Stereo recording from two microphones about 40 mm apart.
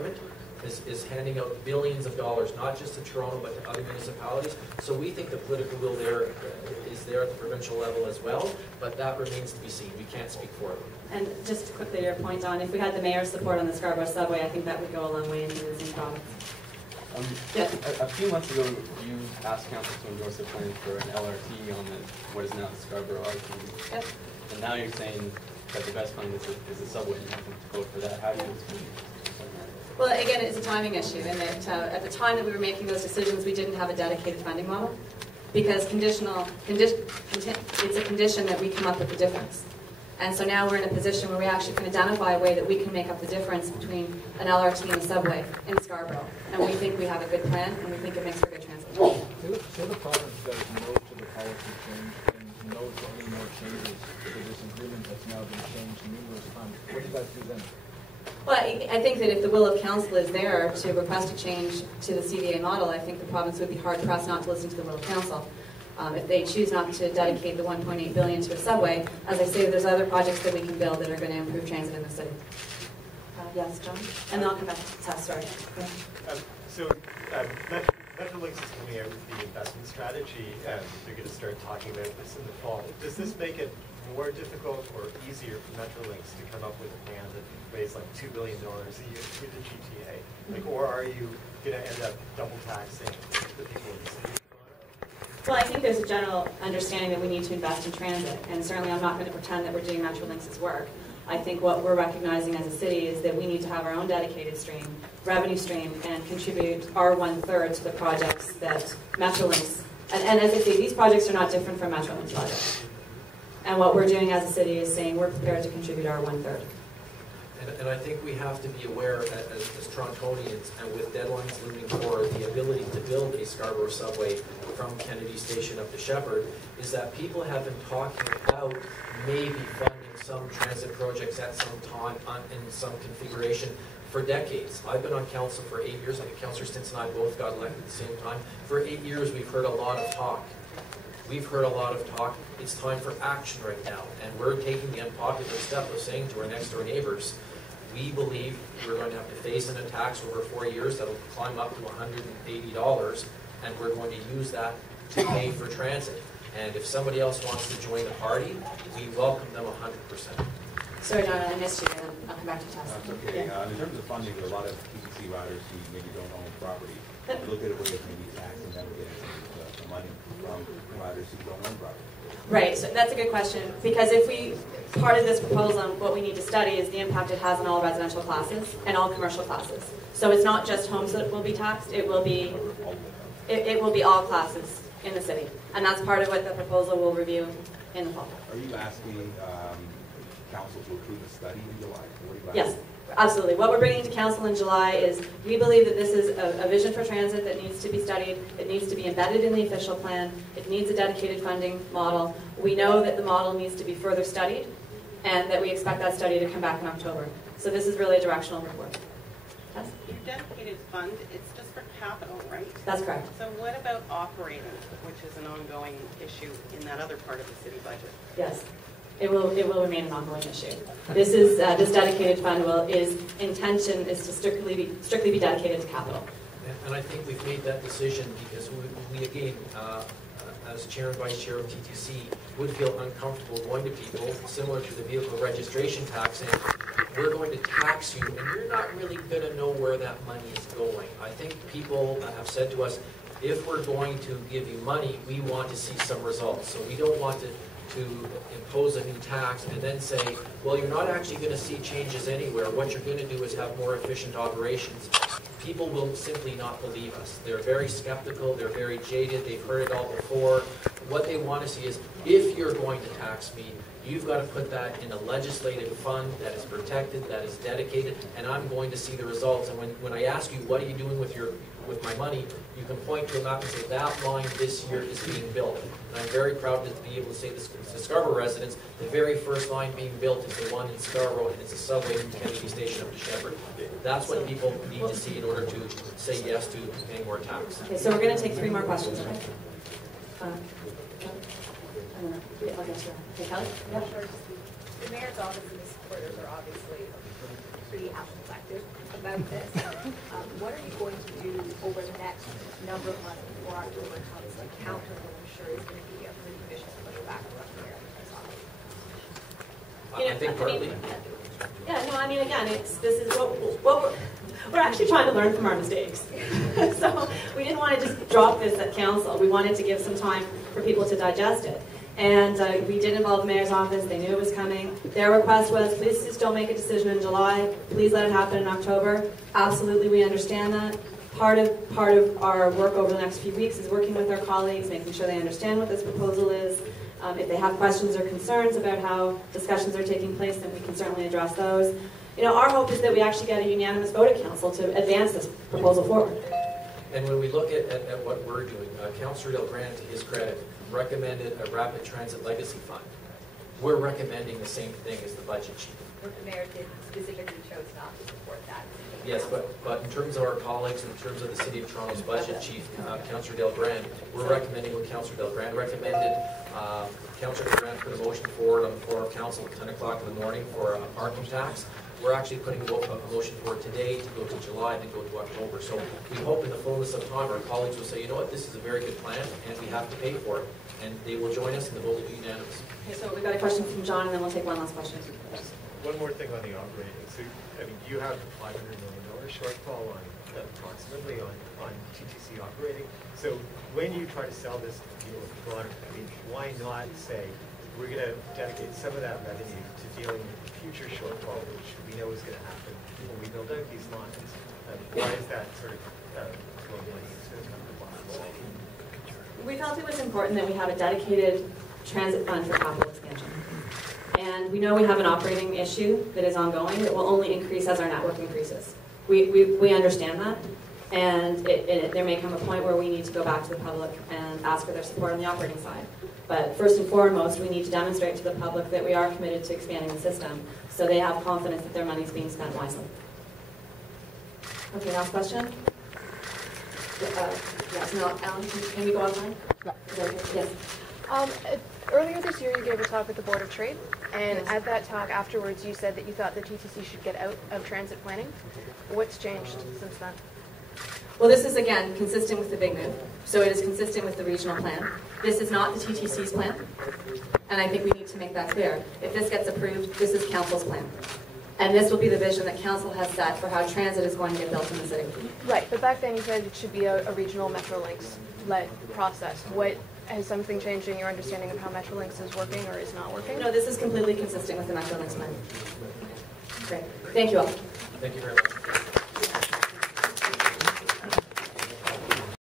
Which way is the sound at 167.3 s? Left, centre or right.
Centre.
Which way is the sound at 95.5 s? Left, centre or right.
Centre.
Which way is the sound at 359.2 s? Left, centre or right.
Centre.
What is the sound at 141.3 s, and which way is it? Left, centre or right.
Speech, centre.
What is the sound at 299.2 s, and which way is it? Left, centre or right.
A woman's voice, centre.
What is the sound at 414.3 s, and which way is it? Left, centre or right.
A woman's voice, centre.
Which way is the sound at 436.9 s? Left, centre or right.
Centre.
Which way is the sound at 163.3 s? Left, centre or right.
Centre.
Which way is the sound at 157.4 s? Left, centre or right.
Left.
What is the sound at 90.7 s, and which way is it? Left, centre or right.
A woman's voice, centre.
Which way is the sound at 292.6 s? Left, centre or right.
Centre.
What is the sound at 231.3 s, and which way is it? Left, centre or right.
Speech, centre.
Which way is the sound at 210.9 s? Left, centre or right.
Left.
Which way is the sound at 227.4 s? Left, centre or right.
Centre.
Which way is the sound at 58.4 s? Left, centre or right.
Centre.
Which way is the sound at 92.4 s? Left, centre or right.
Centre.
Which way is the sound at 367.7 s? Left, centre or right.
Centre.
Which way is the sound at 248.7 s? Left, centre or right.
Centre.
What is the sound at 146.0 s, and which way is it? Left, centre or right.
Speech, centre.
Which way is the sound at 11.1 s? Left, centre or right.
Centre.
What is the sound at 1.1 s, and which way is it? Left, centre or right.
A woman's voice, centre.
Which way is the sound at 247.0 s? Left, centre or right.
Centre.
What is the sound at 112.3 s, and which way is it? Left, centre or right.
Speech, left.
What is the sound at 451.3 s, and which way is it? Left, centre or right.
A woman's voice, centre.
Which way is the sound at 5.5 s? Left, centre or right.
Centre.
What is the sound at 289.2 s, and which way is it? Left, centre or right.
A woman's voice, left.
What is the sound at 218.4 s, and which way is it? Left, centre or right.
A woman's voice, centre.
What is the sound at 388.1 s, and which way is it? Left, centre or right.
Speech, centre.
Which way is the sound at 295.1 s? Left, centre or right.
Centre.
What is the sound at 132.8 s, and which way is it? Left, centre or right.
Speech, left.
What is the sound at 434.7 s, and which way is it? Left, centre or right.
Speech, centre.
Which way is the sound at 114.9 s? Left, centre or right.
Centre.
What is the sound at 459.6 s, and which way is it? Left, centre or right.
A woman's voice, centre.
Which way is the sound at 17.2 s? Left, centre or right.
Centre.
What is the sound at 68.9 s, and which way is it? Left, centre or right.
A woman's voice, centre.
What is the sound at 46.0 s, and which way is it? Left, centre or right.
Speech, centre.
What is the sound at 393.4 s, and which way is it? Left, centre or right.
Speech, centre.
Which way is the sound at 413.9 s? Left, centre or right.
Centre.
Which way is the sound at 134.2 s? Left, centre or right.
Centre.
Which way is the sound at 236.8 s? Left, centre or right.
Centre.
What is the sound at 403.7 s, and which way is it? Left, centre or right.
Speech, centre.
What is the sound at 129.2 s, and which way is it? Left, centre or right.
Speech, centre.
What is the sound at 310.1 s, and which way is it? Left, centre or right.
A woman's voice, centre.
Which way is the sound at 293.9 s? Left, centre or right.
Centre.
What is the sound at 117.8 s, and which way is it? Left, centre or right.
Speech, centre.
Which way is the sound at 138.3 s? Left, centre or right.
Centre.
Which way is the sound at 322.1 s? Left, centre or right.
Centre.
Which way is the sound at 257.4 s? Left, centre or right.
Centre.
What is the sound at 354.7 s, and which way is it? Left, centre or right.
A man's voice, centre.